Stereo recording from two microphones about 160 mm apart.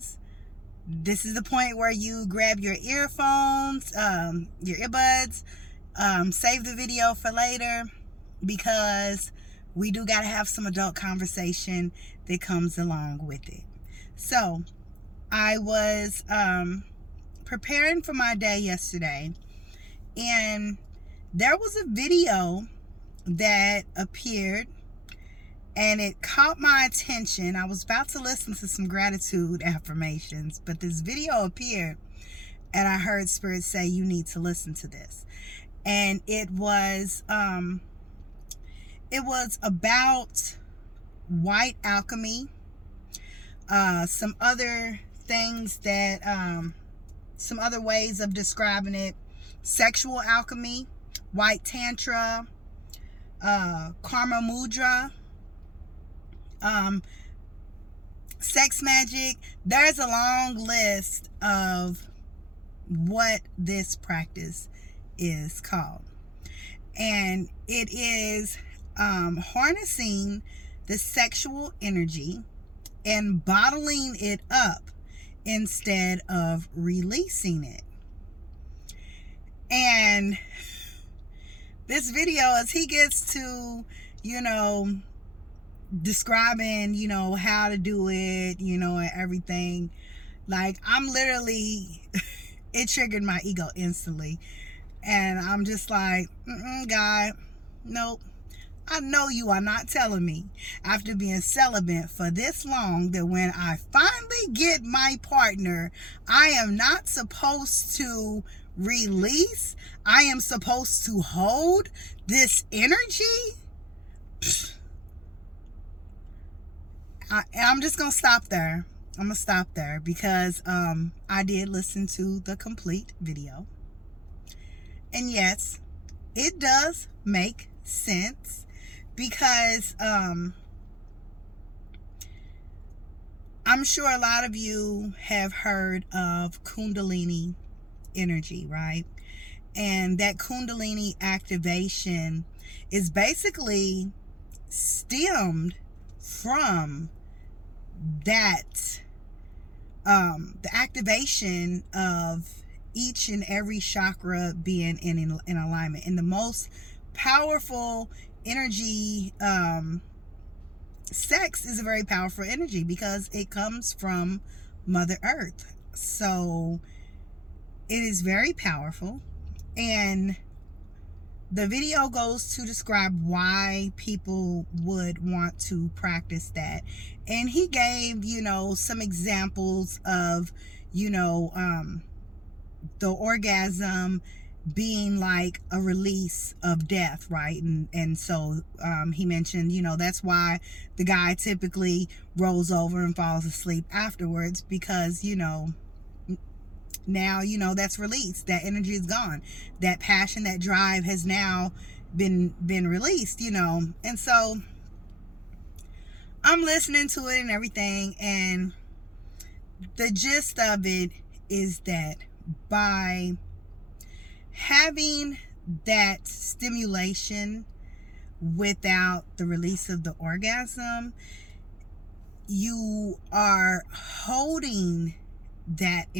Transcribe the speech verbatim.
This is the point where you grab your earphones, um, your earbuds, um, save the video for later, because we do got to have some adult conversation that comes along with it. So I was um, preparing for my day yesterday, and there was a video that appeared, and it caught my attention. I was about to listen to some gratitude affirmations, but this video appeared, and I heard Spirit say, you need to listen to this. And it was um, it was about white alchemy, uh, some other things that, um, some other ways of describing it, sexual alchemy, white tantra, uh, karma mudra, um, sex magic. There's a long list of what this practice is called. And it is um, harnessing the sexual energy and bottling it up instead of releasing it. And this video, as he gets to, you know, describing, you know, how to do it, you know, and everything, like, I'm literally, it triggered my ego instantly. And I'm just like, mm-mm, God, nope. I know you are not telling me, after being celibate for this long, that when I finally get my partner, I am not supposed to release. I am supposed to hold this energy. Pfft. I, I'm just going to stop there. I'm going to stop there because um, I did listen to the complete video. And yes, it does make sense because um, I'm sure a lot of you have heard of Kundalini energy, right? And that Kundalini activation is basically stemmed from that um the activation of each and every chakra being in, in in alignment, and the most powerful energy. um sex is a very powerful energy because it comes from Mother Earth, so it is very powerful. And the video goes to describe why people would want to practice that. And he gave, you know, some examples of, you know, um, the orgasm being like a release of death, right? And and so um, he mentioned, you know, that's why the guy typically rolls over and falls asleep afterwards, because, you know, now, you know, that's released. That energy is gone. That passion, that drive has now been been released, you know. And so I'm listening to it and everything, and the gist of it is that by having that stimulation without the release of the orgasm, you are holding that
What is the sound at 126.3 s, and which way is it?
Speech, 70° left (ahead or behind).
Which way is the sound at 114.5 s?
5° right (ahead or behind).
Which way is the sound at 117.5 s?
75° left (ahead or behind).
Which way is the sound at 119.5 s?
Centre (ahead or behind).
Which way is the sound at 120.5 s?
75° left (ahead or behind).